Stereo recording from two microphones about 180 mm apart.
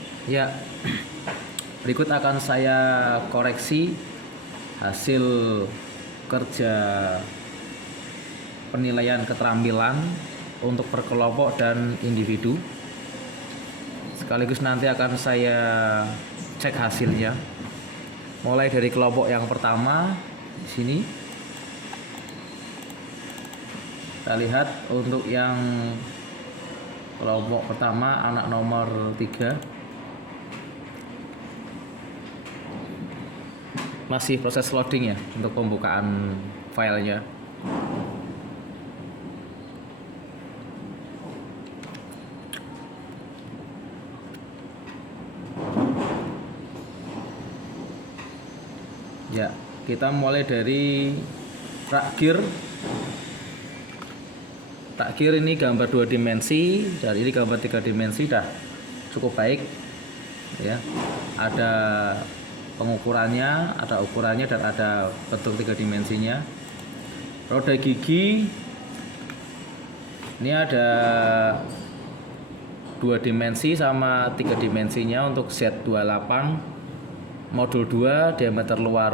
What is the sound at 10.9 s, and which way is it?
Speech, 90° right.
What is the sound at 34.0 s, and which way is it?
Speech, 45° right (ahead or behind).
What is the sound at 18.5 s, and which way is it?
A man's voice, 60° right (ahead or behind).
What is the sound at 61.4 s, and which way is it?
Speech, 90° right.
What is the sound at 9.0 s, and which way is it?
Speech, 85° right.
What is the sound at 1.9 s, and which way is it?
Speech, 80° right.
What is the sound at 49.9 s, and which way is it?
Speech, 75° right (ahead or behind).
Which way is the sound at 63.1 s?
80° right.